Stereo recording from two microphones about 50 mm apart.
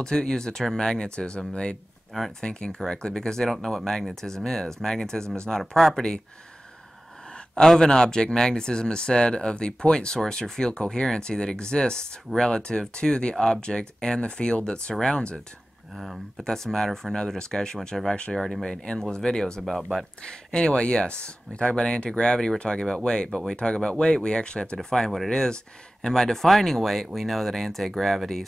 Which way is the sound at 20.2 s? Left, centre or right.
Centre.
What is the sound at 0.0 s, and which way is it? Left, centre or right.
Speech, centre.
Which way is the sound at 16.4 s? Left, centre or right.
Centre.